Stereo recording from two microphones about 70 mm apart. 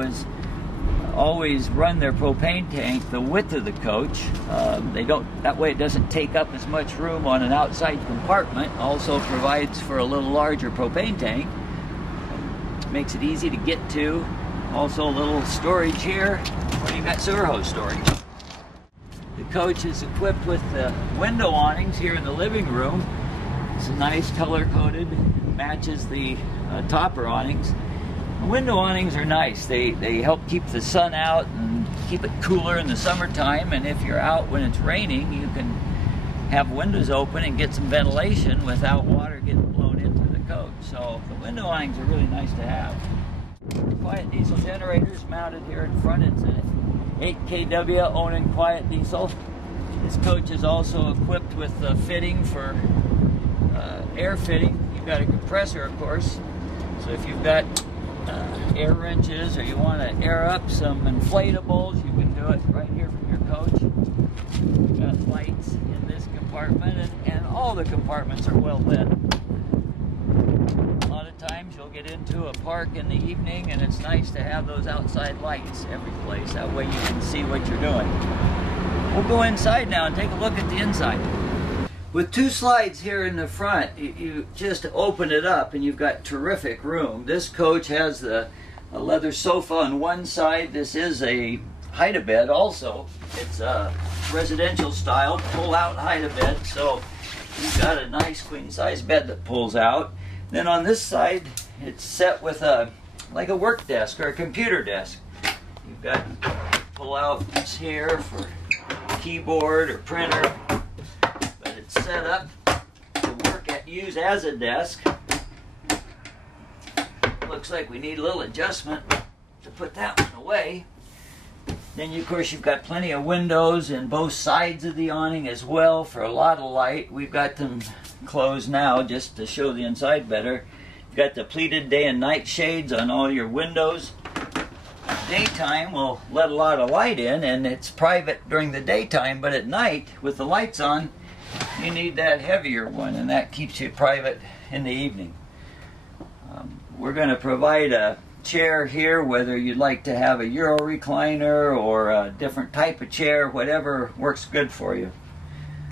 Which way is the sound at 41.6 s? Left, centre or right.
Centre.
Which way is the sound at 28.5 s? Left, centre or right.
Left.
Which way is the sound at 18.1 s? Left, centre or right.
Centre.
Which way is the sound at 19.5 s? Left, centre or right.
Centre.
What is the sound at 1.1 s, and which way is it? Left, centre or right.
Speech, left.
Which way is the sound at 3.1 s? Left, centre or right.
Left.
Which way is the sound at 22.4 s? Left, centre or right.
Left.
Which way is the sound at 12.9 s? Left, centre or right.
Centre.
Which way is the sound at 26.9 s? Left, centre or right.
Left.